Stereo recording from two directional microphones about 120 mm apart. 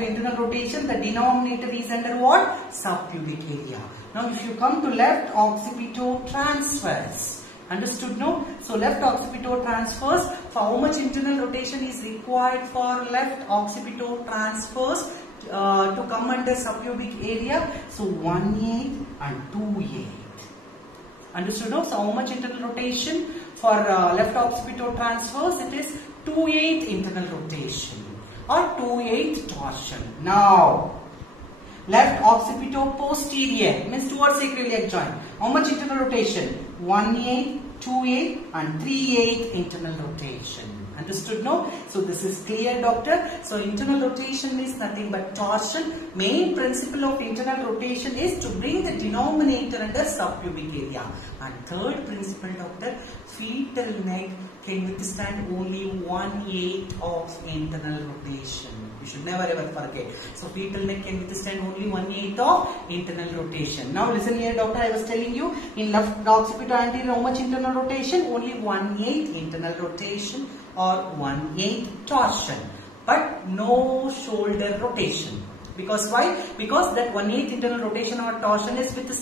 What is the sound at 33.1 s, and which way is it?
A woman's voice, 15° left (ahead or behind).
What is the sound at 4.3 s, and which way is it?
A woman's voice, 15° left (ahead or behind).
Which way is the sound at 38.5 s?
15° left (ahead or behind).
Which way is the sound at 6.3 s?
15° left (ahead or behind).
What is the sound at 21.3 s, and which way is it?
A woman's voice, 15° left (ahead or behind).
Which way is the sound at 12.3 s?
20° left (ahead or behind).